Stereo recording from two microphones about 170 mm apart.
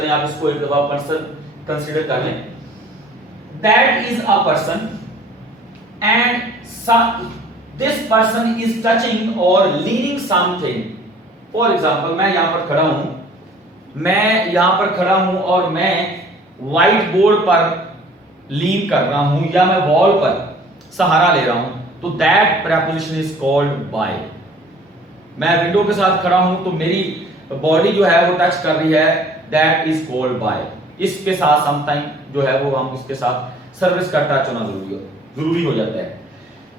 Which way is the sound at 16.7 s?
Centre (ahead or behind).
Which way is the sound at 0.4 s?
20° right (ahead or behind).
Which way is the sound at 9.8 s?
20° right (ahead or behind).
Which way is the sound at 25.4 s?
Centre (ahead or behind).